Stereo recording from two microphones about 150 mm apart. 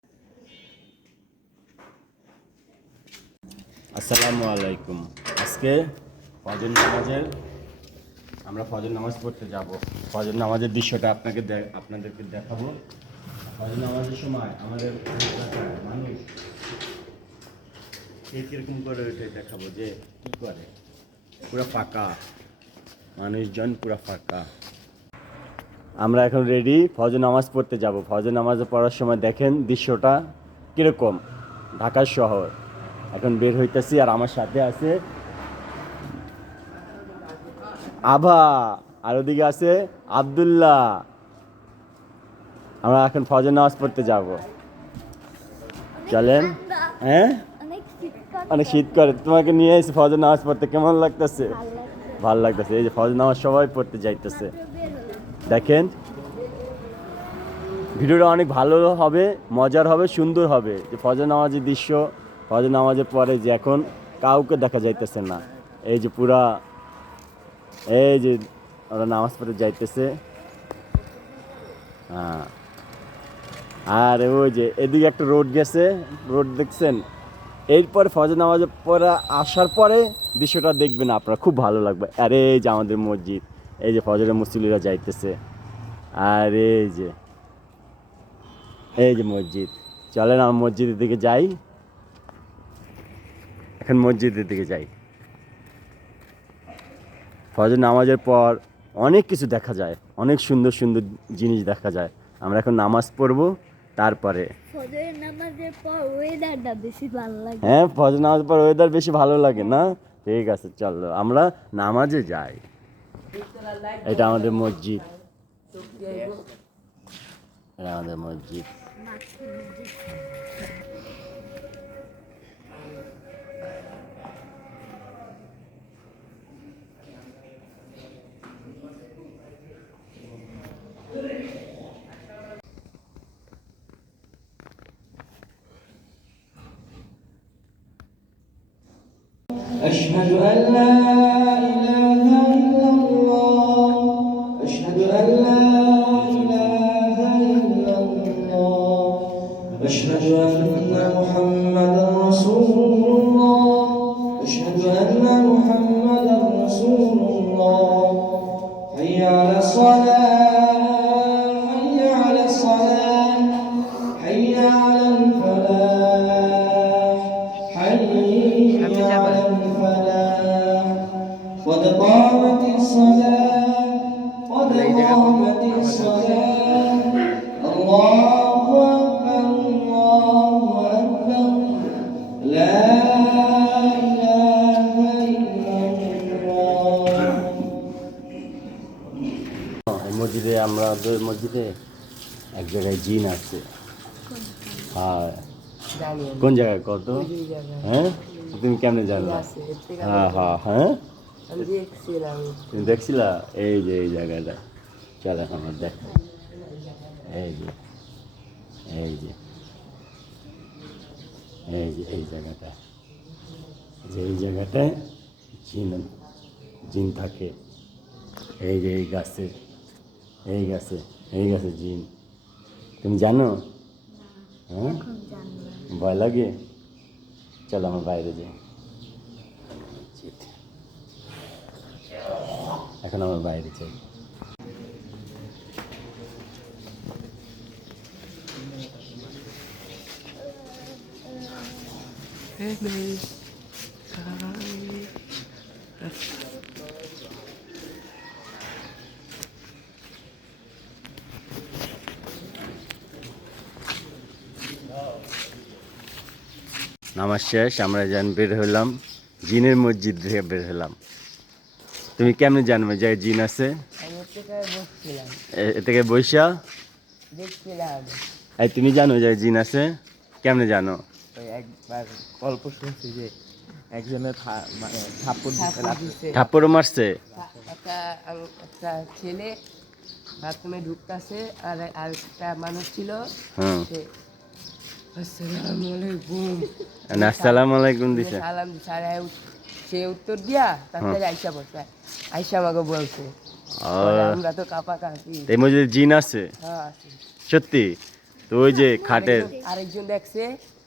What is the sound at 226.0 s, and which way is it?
Speech, 30° right (ahead or behind).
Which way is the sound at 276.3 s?
5° right (ahead or behind).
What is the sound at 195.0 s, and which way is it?
Speech, 35° right (ahead or behind).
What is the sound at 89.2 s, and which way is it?
Speech, 50° right (ahead or behind).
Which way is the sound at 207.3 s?
30° right (ahead or behind).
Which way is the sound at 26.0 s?
25° right (ahead or behind).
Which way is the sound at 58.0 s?
10° right (ahead or behind).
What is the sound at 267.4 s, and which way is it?
Speech, 5° right (ahead or behind).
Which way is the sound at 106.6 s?
25° right (ahead or behind).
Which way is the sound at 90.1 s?
25° right (ahead or behind).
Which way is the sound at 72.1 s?
20° right (ahead or behind).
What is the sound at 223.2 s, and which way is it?
Speech, 40° right (ahead or behind).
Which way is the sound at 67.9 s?
25° right (ahead or behind).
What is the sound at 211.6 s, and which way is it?
Speech, 30° right (ahead or behind).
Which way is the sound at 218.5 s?
15° right (ahead or behind).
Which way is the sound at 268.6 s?
40° right (ahead or behind).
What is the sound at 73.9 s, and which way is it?
Speech, 25° right (ahead or behind).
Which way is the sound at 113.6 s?
45° right (ahead or behind).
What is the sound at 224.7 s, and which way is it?
Speech, 25° right (ahead or behind).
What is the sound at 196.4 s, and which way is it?
Speech, 40° right (ahead or behind).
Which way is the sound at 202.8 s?
30° right (ahead or behind).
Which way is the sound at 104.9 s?
70° right (ahead or behind).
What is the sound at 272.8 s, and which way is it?
Speech, 10° left (ahead or behind).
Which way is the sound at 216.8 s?
25° right (ahead or behind).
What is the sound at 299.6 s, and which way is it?
A woman's voice, 20° right (ahead or behind).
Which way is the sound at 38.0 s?
25° right (ahead or behind).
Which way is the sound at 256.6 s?
10° left (ahead or behind).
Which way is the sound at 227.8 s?
20° right (ahead or behind).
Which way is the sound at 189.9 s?
30° right (ahead or behind).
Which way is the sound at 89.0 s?
35° right (ahead or behind).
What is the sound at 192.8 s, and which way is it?
Speech, 35° right (ahead or behind).